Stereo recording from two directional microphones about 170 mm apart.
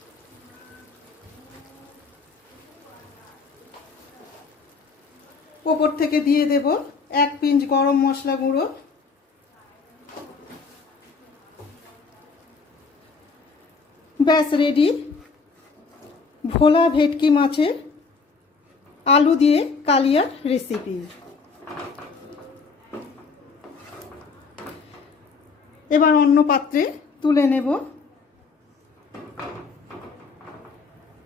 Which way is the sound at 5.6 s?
60° left (ahead or behind).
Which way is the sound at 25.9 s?
55° left (ahead or behind).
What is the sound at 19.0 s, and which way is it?
A woman's voice, 35° left (ahead or behind).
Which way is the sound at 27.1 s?
20° left (ahead or behind).